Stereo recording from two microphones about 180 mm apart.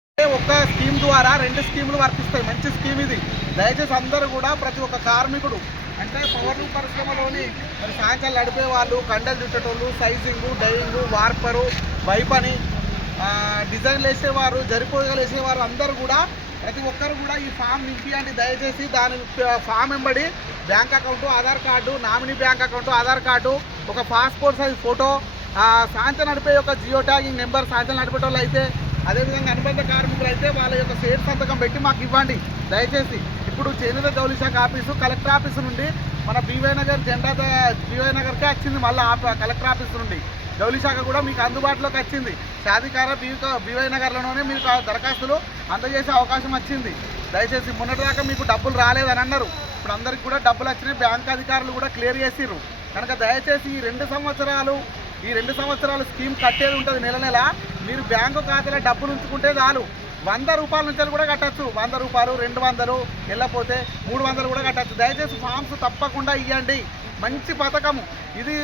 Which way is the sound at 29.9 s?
50° left (ahead or behind).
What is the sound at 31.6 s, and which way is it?
Speech, 10° left (ahead or behind).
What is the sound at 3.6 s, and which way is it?
Speech, 10° right (ahead or behind).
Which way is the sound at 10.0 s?
35° left (ahead or behind).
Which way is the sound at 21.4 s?
40° left (ahead or behind).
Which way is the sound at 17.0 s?
65° right (ahead or behind).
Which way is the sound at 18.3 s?
50° right (ahead or behind).